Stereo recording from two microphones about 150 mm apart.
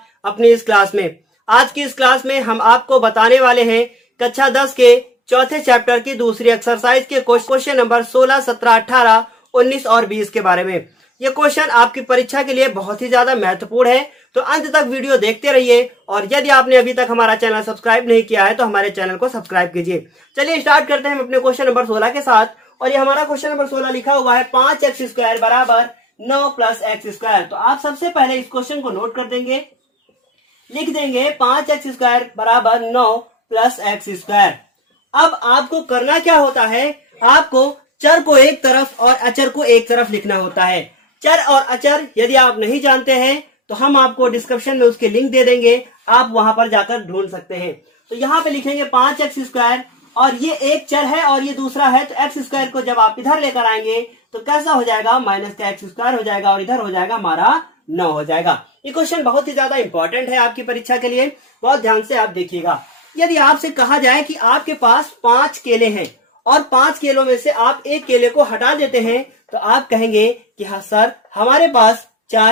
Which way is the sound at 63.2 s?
70° left (ahead or behind).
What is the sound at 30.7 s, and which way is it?
Speech, 35° left (ahead or behind).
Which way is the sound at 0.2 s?
5° right (ahead or behind).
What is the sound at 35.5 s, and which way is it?
Speech, 55° left (ahead or behind).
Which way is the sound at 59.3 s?
55° left (ahead or behind).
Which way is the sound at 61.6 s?
25° left (ahead or behind).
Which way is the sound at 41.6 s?
55° left (ahead or behind).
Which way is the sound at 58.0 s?
30° left (ahead or behind).